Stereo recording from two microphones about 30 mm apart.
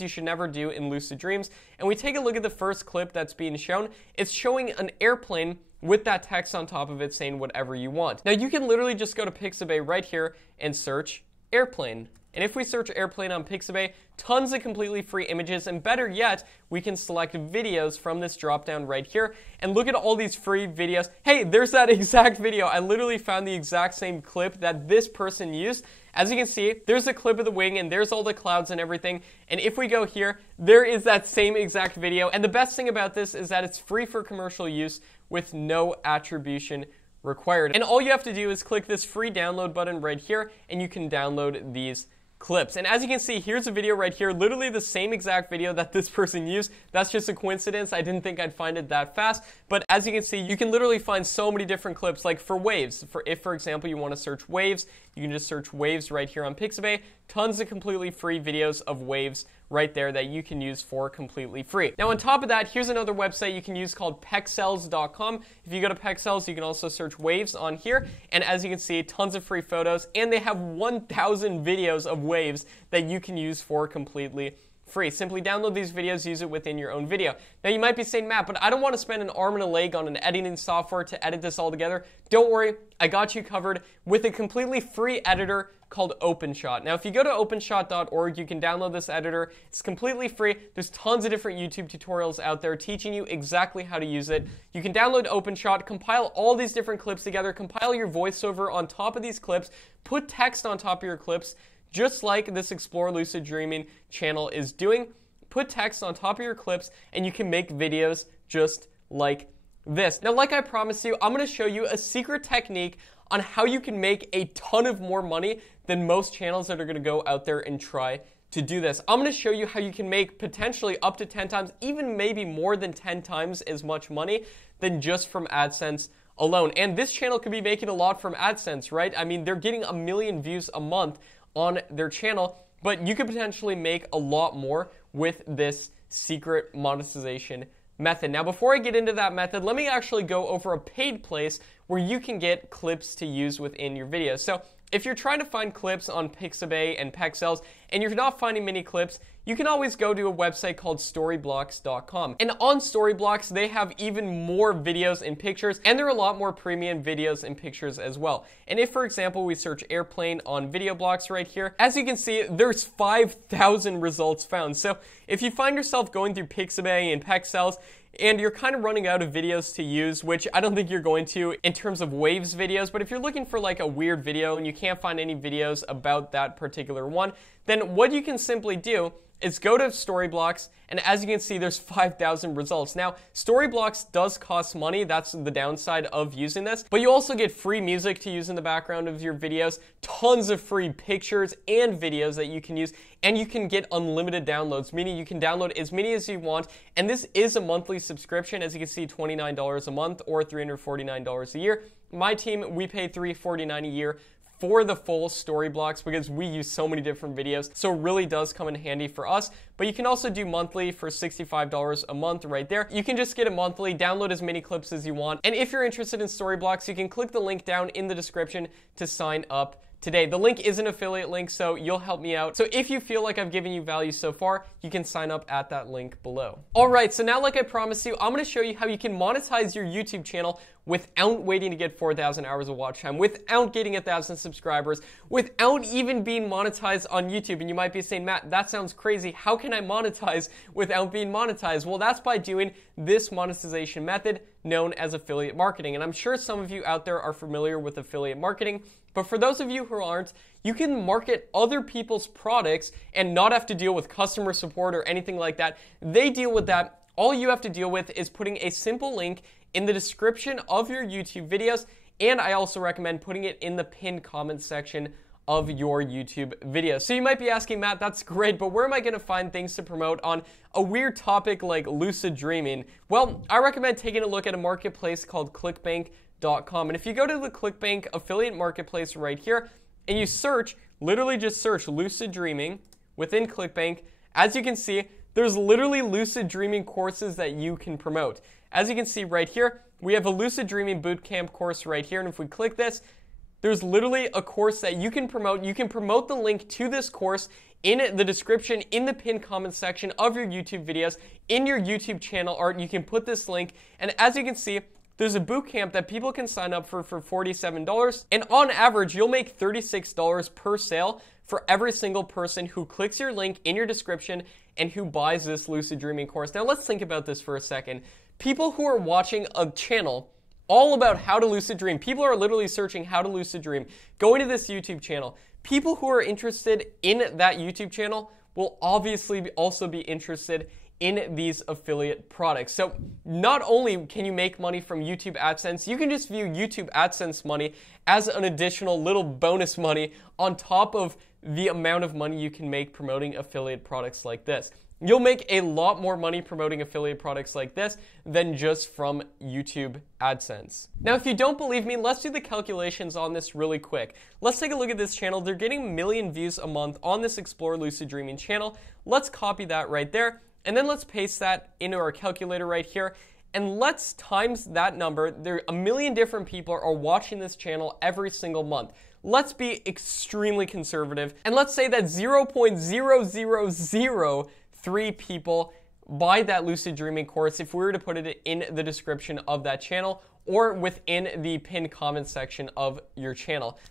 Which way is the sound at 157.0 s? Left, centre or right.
Left.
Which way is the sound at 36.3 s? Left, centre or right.
Centre.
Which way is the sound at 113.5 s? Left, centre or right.
Left.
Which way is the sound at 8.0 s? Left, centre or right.
Left.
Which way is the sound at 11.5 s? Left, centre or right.
Left.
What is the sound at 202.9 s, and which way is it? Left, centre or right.
Speech, left.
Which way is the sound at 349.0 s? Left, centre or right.
Centre.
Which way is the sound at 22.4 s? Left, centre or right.
Left.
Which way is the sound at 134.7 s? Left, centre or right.
Left.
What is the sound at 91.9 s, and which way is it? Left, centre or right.
Speech, left.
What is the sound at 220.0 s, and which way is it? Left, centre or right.
Speech, left.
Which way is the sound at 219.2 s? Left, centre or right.
Left.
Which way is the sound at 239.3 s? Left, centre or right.
Left.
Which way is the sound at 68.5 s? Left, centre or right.
Left.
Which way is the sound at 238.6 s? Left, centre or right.
Left.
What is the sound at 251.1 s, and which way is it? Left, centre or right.
A man's voice, left.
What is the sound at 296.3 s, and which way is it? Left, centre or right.
Speech, left.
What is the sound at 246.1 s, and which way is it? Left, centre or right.
Speech, left.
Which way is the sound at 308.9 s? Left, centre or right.
Left.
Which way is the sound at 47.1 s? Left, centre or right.
Left.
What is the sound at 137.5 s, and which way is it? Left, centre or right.
Speech, left.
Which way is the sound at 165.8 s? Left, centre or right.
Left.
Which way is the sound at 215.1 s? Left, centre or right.
Centre.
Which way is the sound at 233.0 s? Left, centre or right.
Left.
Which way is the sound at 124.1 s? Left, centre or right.
Left.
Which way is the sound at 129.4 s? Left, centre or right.
Left.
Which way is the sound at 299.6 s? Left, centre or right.
Left.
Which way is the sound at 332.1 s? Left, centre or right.
Left.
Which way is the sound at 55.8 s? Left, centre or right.
Centre.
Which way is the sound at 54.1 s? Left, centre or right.
Left.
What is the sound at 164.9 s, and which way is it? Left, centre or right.
Speech, left.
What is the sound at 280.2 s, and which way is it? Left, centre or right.
Speech, left.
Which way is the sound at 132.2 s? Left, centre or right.
Left.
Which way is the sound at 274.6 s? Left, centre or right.
Left.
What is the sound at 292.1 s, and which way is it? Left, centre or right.
Speech, centre.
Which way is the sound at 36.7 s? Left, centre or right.
Centre.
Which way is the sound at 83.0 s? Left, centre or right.
Left.